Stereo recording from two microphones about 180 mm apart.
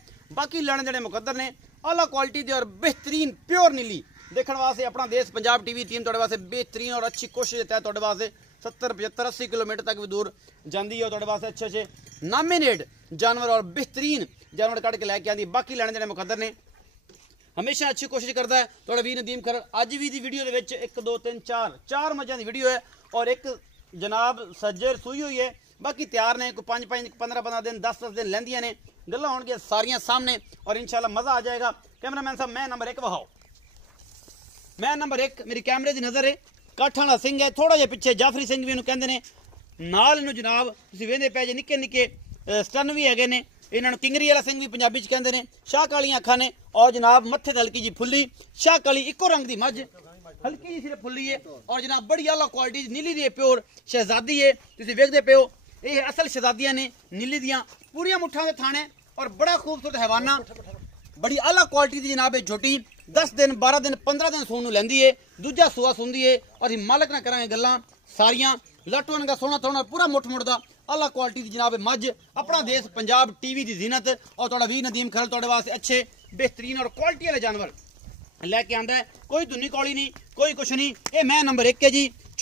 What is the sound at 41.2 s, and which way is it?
A man's voice, 55° left (ahead or behind).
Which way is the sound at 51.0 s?
55° left (ahead or behind).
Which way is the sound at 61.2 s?
25° left (ahead or behind).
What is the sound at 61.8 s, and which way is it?
A man's voice, 25° left (ahead or behind).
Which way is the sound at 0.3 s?
15° right (ahead or behind).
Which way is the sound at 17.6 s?
35° right (ahead or behind).